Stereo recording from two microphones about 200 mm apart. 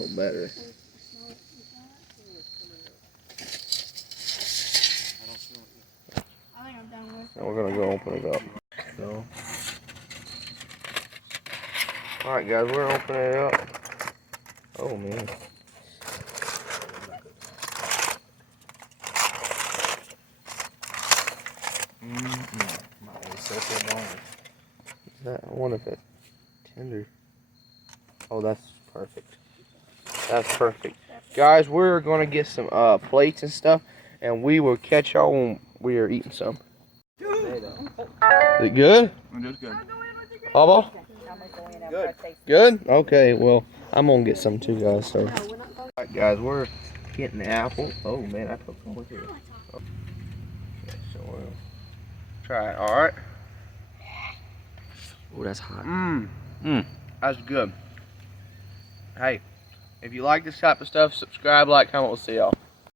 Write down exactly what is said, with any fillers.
better. Now we're gonna go open it up. So, all right, guys, we're opening it up. Oh man. Mm-hmm. My so long. Is that? I wonder if it's tender. Oh, that's perfect. That's perfect. Guys, we're going to get some uh, plates and stuff, and we will catch y'all when we are eating some. Is it good? It's good. Bubba? Good. Good? Okay, well, I'm going to get some too, guys. So. Alright, guys, we're getting the apple. Oh, man, I put some with it. Oh. Okay, so we'll try it. Alright. Oh, that's hot. Mmm. Mmm. That's good. Hey, if you like this type of stuff, subscribe, like, comment. We'll see y'all.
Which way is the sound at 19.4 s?
Centre (ahead or behind).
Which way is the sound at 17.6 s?
10° left (ahead or behind).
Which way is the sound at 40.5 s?
30° left (ahead or behind).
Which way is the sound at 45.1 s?
65° left (ahead or behind).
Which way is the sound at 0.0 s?
50° left (ahead or behind).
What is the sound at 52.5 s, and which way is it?
Speech, 5° left (ahead or behind).